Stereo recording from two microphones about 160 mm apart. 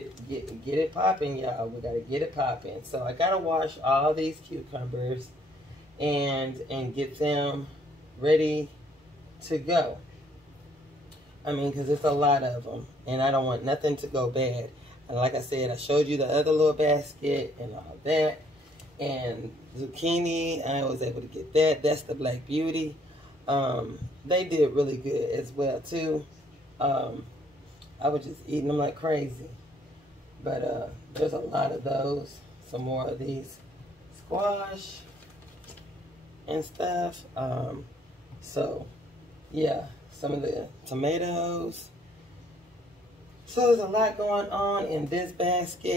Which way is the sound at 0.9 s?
30° right (ahead or behind).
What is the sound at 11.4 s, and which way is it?
A man's voice, 25° right (ahead or behind).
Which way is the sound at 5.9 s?
30° right (ahead or behind).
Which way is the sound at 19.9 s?
45° right (ahead or behind).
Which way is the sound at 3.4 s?
30° right (ahead or behind).